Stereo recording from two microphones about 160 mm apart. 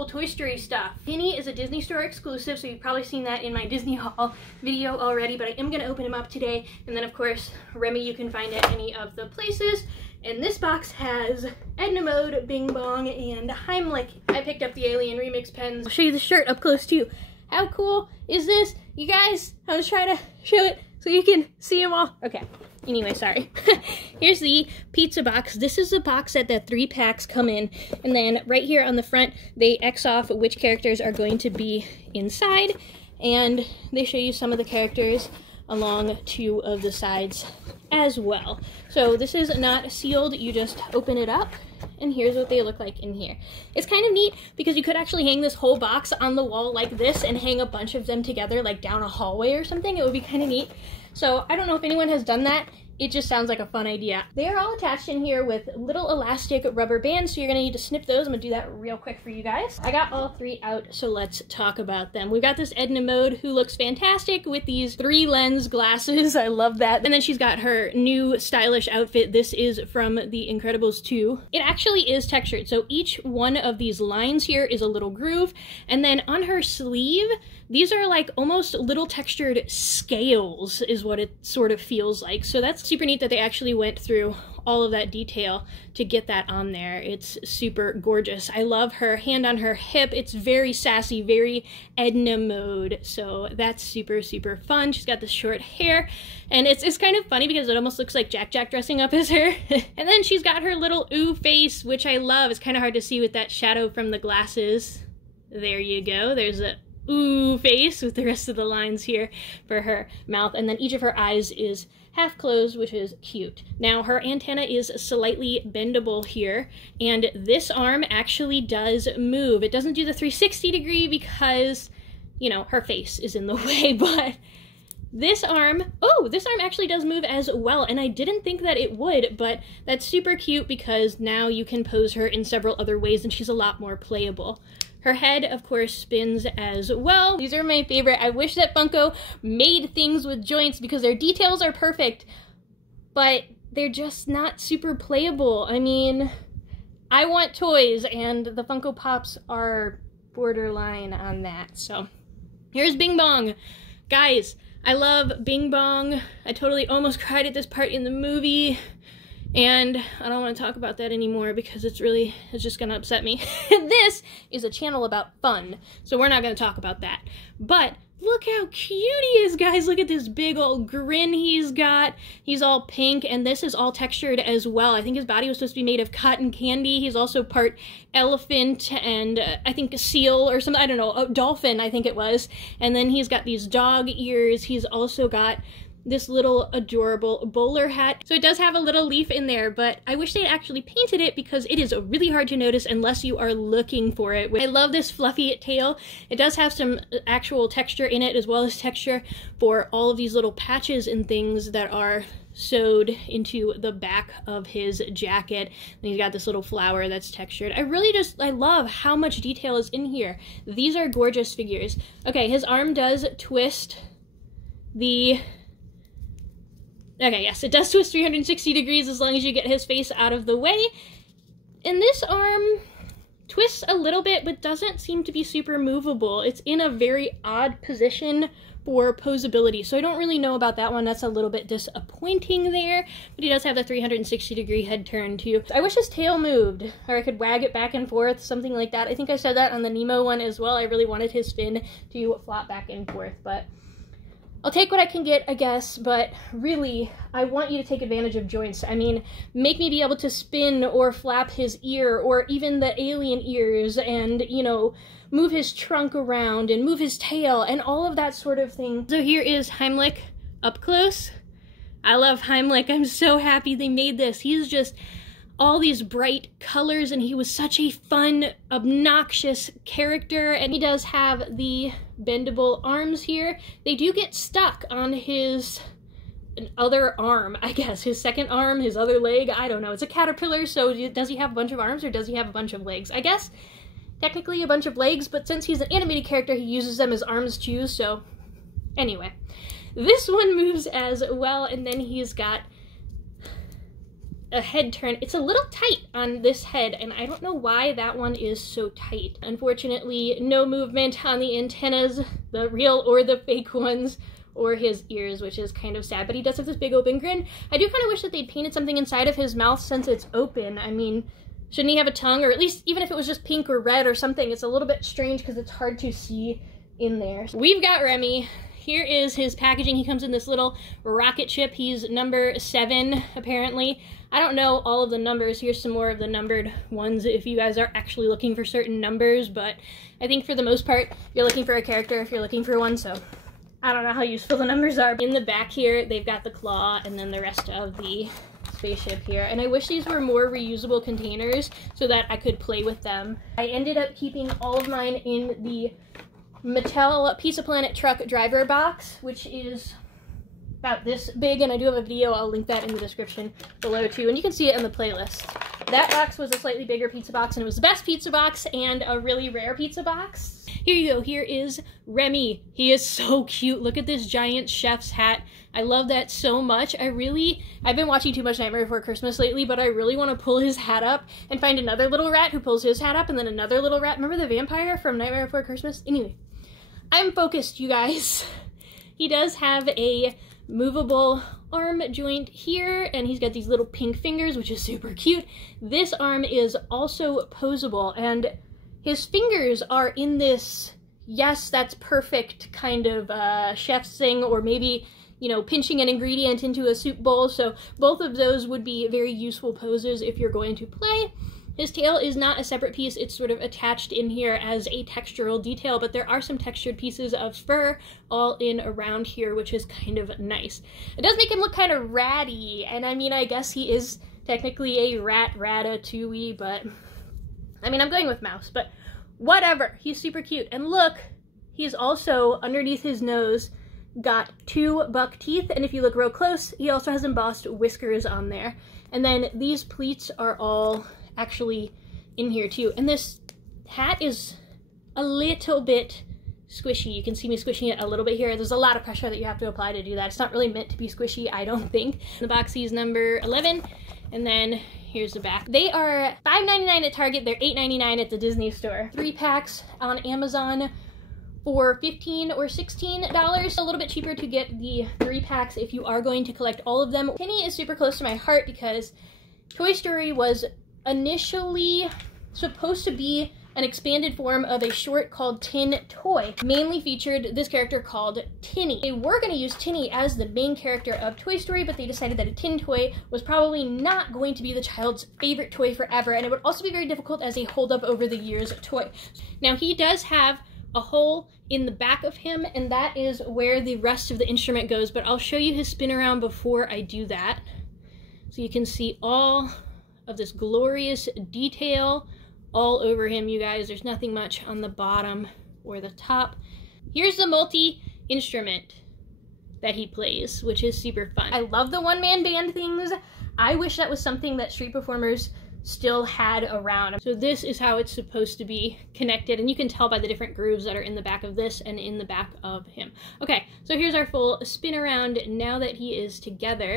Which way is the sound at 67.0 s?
45° left (ahead or behind).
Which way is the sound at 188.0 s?
55° left (ahead or behind).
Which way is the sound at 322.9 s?
40° left (ahead or behind).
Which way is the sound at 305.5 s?
30° left (ahead or behind).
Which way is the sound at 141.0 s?
25° left (ahead or behind).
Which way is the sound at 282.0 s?
25° left (ahead or behind).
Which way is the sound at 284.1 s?
20° left (ahead or behind).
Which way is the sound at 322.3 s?
75° left (ahead or behind).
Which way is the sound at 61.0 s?
35° left (ahead or behind).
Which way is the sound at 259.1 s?
50° left (ahead or behind).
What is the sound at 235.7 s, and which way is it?
A woman's voice, 25° left (ahead or behind).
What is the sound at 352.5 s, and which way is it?
A woman's voice, 35° left (ahead or behind).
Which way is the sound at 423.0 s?
15° left (ahead or behind).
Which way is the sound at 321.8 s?
35° left (ahead or behind).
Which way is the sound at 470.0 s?
25° left (ahead or behind).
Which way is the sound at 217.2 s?
45° left (ahead or behind).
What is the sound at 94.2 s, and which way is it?
Speech, 45° left (ahead or behind).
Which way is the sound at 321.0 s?
55° left (ahead or behind).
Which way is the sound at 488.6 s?
40° left (ahead or behind).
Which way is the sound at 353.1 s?
15° left (ahead or behind).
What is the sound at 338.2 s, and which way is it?
A woman's voice, 20° left (ahead or behind).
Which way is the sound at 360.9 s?
45° left (ahead or behind).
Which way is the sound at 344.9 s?
20° left (ahead or behind).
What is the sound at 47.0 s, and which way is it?
A woman's voice, 30° left (ahead or behind).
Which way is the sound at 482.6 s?
30° left (ahead or behind).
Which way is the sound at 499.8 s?
40° left (ahead or behind).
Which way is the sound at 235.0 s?
40° left (ahead or behind).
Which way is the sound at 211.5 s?
40° left (ahead or behind).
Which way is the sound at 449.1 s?
25° left (ahead or behind).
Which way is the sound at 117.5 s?
40° left (ahead or behind).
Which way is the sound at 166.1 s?
40° left (ahead or behind).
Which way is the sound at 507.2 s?
45° left (ahead or behind).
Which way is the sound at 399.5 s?
25° left (ahead or behind).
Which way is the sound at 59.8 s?
20° left (ahead or behind).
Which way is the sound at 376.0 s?
30° left (ahead or behind).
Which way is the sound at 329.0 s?
45° left (ahead or behind).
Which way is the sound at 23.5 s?
30° left (ahead or behind).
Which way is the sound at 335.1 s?
35° left (ahead or behind).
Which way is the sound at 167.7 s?
50° left (ahead or behind).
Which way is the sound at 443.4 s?
40° left (ahead or behind).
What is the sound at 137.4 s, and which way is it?
A woman's voice, 25° left (ahead or behind).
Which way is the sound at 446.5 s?
20° left (ahead or behind).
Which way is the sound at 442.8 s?
90° left.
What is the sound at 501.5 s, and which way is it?
A woman's voice, 20° left (ahead or behind).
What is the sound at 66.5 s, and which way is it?
A woman's voice, 5° left (ahead or behind).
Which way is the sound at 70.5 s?
45° left (ahead or behind).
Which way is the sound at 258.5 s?
20° left (ahead or behind).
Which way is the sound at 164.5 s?
25° left (ahead or behind).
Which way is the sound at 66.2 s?
15° left (ahead or behind).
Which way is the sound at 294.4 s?
35° left (ahead or behind).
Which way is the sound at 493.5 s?
40° left (ahead or behind).